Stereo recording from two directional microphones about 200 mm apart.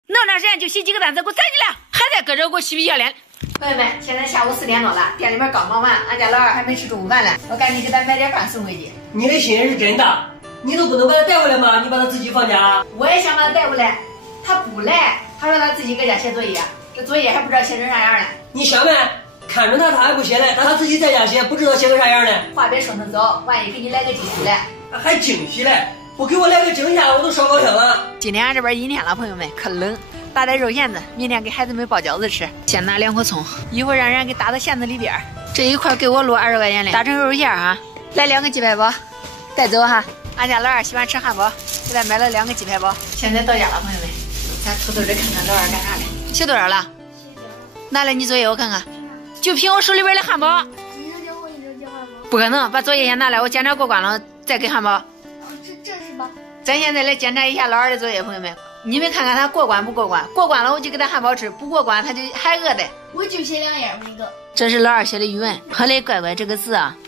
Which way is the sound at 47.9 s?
Centre (ahead or behind).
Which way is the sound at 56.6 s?
Centre (ahead or behind).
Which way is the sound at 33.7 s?
Centre (ahead or behind).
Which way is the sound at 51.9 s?
5° left (ahead or behind).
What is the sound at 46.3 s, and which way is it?
A woman's voice, centre (ahead or behind).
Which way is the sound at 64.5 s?
Centre (ahead or behind).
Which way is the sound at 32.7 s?
45° right (ahead or behind).